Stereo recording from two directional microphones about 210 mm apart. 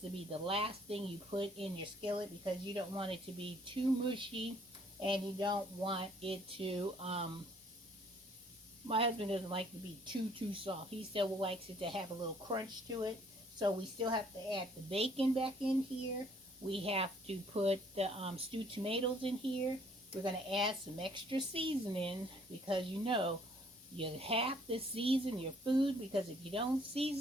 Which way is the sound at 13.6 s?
20° right (ahead or behind).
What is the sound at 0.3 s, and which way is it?
Speech, 25° right (ahead or behind).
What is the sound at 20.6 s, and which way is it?
A woman's voice, 25° right (ahead or behind).